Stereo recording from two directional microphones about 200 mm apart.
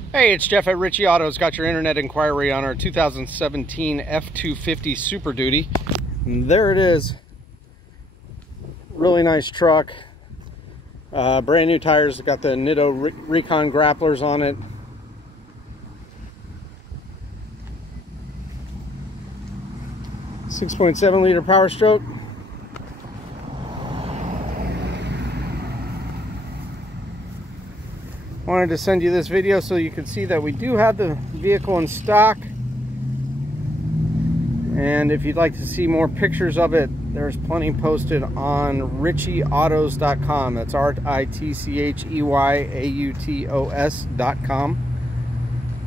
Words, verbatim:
Hey, it's Jeff at Ritchie Autos. Got your internet inquiry on our two thousand seventeen F two fifty Super Duty. And there it is. Really nice truck. Uh, brand new tires. Got the Nitto Re Recon grapplers on it. six point seven liter Power Stroke. Wanted to send you this video so you could see that we do have the vehicle in stock, and if you'd like to see more pictures of it, there's plenty posted on ritchie autos dot com. That's R I T C H E Y A U T O S dot com.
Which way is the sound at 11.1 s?
30° left (ahead or behind).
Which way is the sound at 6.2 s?
40° left (ahead or behind).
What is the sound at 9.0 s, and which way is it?
Speech, 20° left (ahead or behind).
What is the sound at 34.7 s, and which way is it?
Speech, 10° right (ahead or behind).